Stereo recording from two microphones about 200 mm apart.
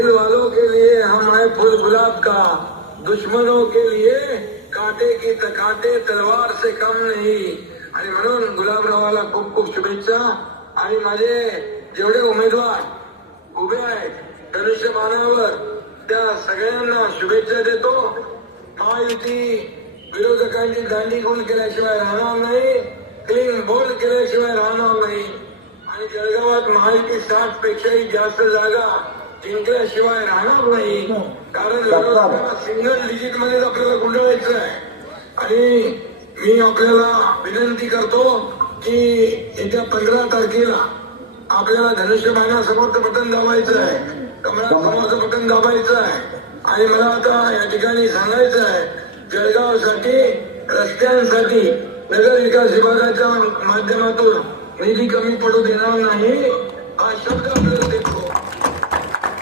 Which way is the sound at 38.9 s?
50° right (ahead or behind).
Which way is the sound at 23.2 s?
50° right (ahead or behind).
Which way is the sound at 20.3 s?
50° right (ahead or behind).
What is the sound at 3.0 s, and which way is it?
A man's voice, 50° right (ahead or behind).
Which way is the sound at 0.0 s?
50° right (ahead or behind).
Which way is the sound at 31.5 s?
45° right (ahead or behind).